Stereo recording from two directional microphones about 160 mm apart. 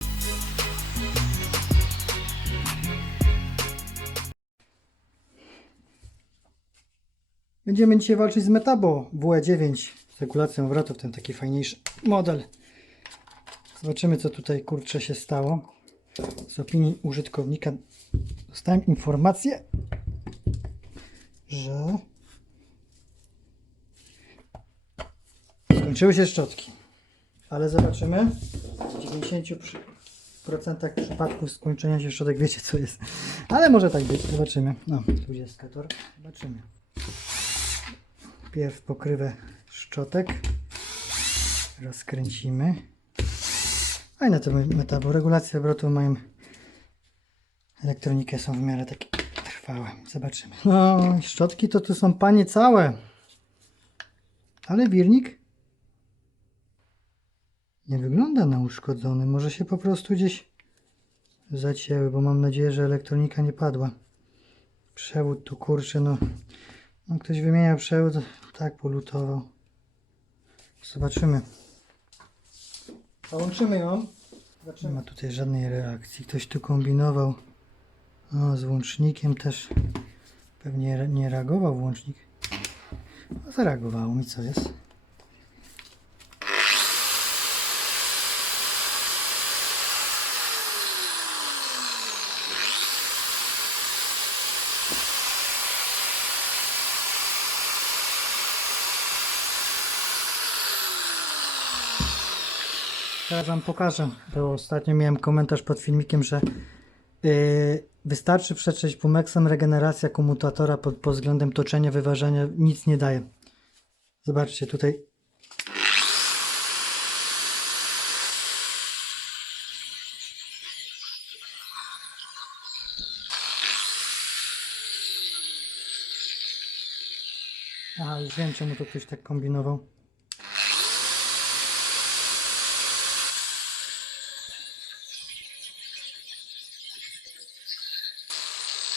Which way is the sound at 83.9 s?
15° left (ahead or behind).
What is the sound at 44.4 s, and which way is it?
Speech, 40° left (ahead or behind).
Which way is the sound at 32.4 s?
15° left (ahead or behind).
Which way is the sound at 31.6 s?
20° right (ahead or behind).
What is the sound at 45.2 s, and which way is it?
Speech, 20° left (ahead or behind).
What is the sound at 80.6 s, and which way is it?
Speech, 5° right (ahead or behind).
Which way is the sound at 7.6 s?
10° left (ahead or behind).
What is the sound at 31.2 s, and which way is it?
Speech, 20° left (ahead or behind).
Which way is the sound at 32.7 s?
5° right (ahead or behind).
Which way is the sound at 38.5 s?
20° right (ahead or behind).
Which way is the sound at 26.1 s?
20° left (ahead or behind).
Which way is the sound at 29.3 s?
35° left (ahead or behind).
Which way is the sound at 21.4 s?
20° left (ahead or behind).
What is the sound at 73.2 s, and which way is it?
Speech, 35° left (ahead or behind).